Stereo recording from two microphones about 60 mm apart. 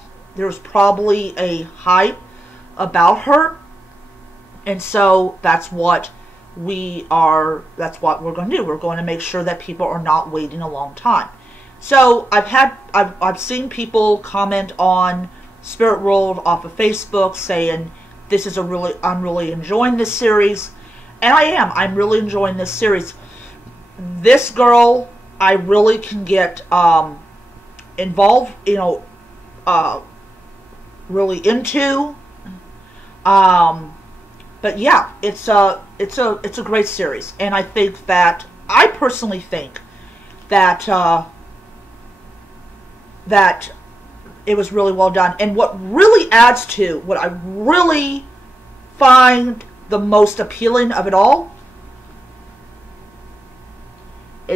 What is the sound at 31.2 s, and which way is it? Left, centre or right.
Speech, left.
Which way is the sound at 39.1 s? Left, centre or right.
Left.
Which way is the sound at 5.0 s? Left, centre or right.
Left.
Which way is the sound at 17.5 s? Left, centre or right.
Left.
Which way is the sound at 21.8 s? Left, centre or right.
Left.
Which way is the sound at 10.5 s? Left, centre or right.
Left.